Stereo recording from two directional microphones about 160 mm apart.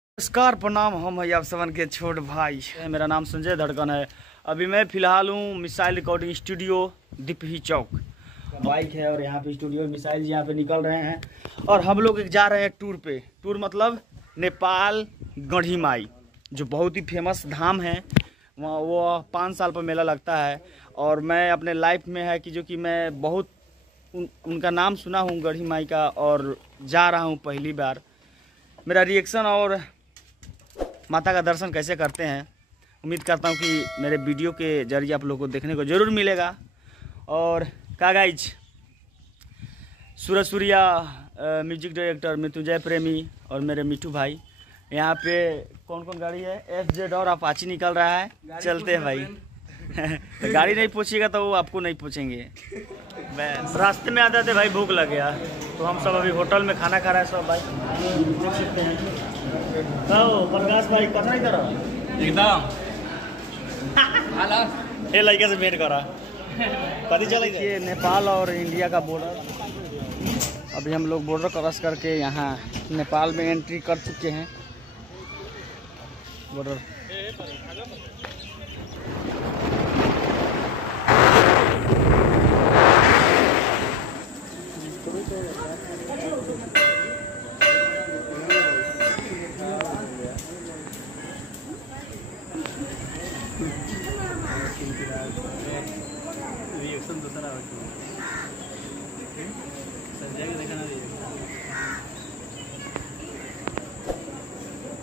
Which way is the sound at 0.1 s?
Centre (ahead or behind).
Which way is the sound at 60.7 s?
45° right (ahead or behind).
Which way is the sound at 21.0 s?
Centre (ahead or behind).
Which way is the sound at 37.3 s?
10° left (ahead or behind).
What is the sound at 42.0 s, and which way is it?
A man's voice, 10° right (ahead or behind).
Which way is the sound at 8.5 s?
70° right (ahead or behind).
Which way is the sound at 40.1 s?
10° right (ahead or behind).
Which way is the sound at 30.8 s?
Centre (ahead or behind).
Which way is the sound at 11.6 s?
10° right (ahead or behind).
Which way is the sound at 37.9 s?
10° right (ahead or behind).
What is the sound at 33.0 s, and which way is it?
Clang, centre (ahead or behind).